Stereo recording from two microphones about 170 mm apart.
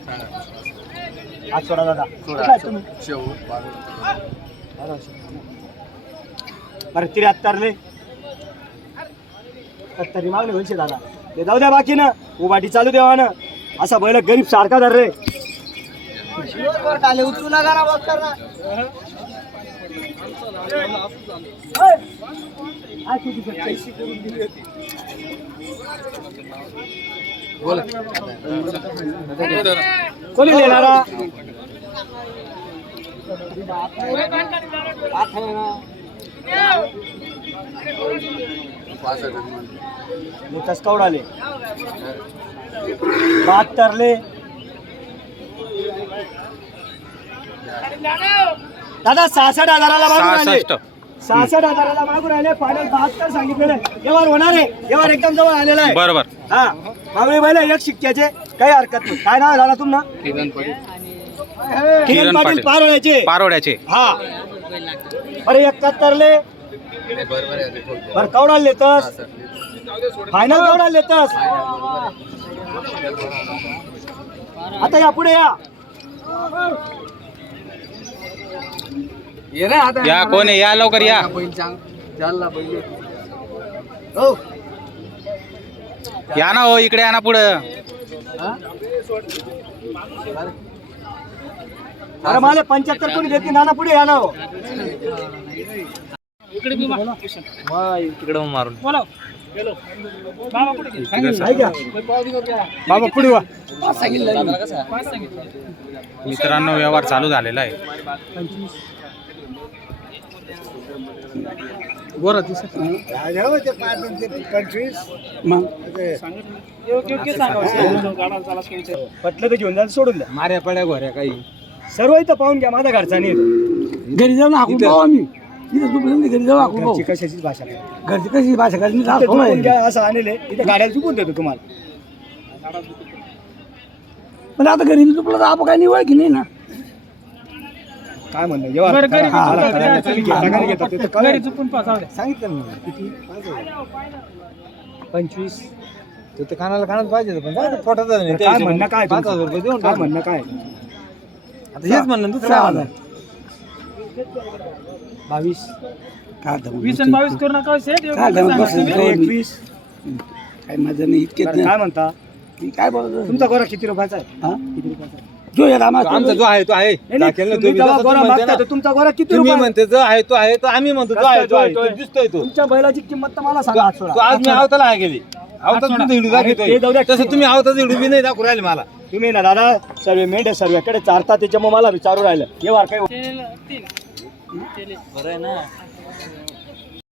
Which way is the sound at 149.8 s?
40° right (ahead or behind).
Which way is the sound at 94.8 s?
30° right (ahead or behind).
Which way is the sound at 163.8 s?
40° right (ahead or behind).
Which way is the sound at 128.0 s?
5° left (ahead or behind).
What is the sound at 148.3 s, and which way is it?
A man's voice, 40° right (ahead or behind).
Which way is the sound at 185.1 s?
75° right (ahead or behind).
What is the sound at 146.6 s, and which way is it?
Speech, centre (ahead or behind).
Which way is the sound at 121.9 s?
50° right (ahead or behind).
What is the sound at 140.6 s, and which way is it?
A man's voice, 45° right (ahead or behind).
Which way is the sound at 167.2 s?
Centre (ahead or behind).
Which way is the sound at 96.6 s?
10° left (ahead or behind).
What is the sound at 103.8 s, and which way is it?
Speech, 90° right.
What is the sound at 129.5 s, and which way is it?
Speech, 50° right (ahead or behind).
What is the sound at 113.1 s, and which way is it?
Speech, 60° right (ahead or behind).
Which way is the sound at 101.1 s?
50° right (ahead or behind).